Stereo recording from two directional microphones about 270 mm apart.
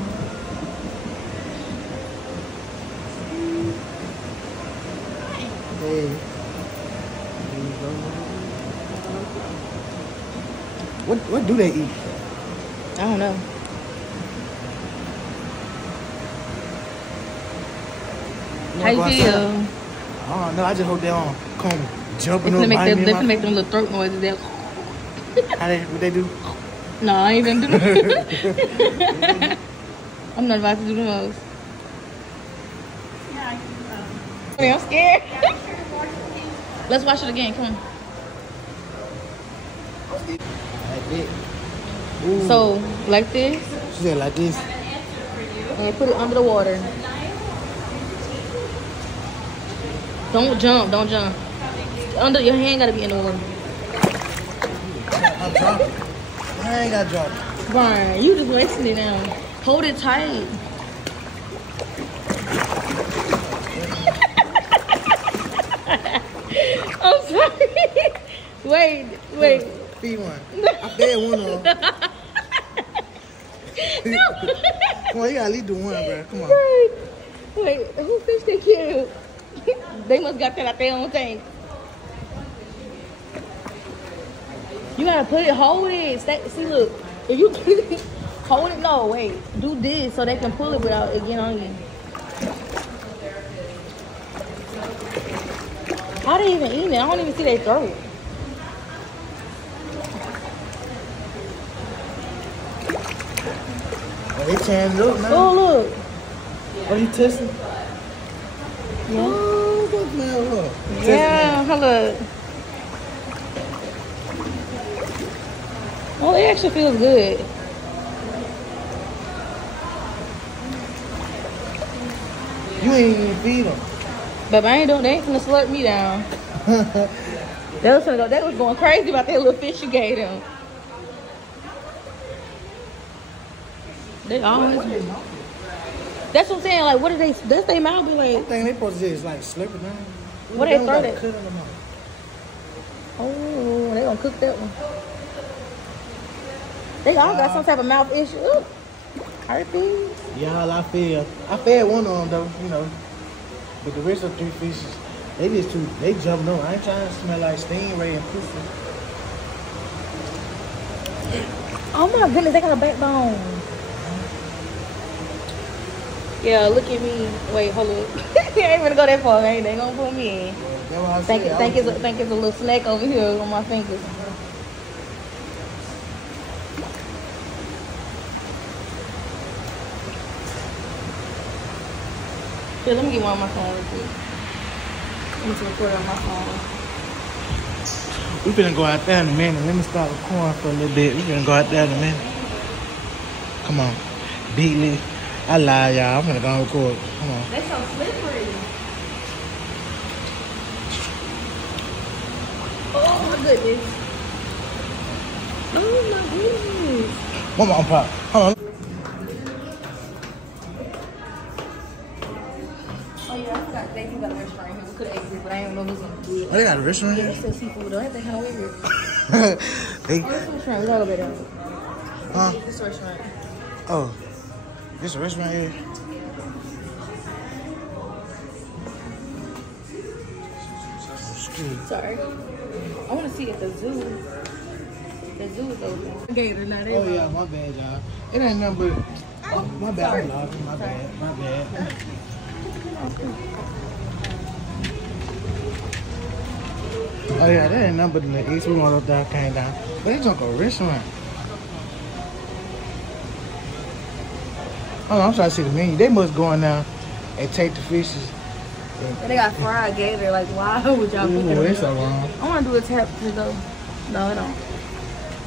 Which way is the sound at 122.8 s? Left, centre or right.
Centre.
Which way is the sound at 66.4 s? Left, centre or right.
Centre.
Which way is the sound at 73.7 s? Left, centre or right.
Centre.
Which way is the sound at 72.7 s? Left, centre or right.
Centre.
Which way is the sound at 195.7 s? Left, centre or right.
Centre.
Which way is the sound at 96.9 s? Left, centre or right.
Centre.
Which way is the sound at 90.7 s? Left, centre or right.
Centre.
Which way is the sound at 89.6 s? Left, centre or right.
Centre.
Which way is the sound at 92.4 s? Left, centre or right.
Centre.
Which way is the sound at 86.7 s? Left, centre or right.
Left.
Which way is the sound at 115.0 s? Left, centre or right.
Centre.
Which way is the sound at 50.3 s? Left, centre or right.
Centre.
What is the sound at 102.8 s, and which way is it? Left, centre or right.
Boat, centre.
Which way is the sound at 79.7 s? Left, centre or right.
Centre.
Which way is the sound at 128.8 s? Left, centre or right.
Centre.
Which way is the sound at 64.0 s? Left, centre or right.
Centre.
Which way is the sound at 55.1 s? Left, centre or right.
Centre.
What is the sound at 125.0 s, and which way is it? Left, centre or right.
A woman's voice, centre.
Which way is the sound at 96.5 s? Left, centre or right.
Left.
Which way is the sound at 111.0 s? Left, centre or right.
Centre.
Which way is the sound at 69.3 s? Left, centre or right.
Centre.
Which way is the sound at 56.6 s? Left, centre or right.
Centre.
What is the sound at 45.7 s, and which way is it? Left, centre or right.
Speech, centre.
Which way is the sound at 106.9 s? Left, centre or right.
Centre.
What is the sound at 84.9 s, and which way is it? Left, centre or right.
A man's voice, centre.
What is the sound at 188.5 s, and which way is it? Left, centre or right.
Speech, centre.